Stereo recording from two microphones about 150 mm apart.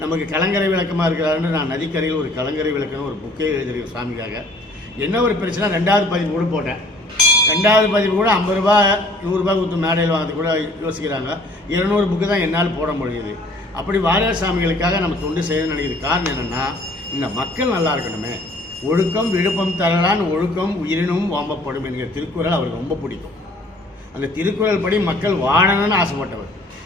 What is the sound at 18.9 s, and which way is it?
A man's voice, 15° right (ahead or behind).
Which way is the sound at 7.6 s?
10° right (ahead or behind).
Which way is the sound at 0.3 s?
10° right (ahead or behind).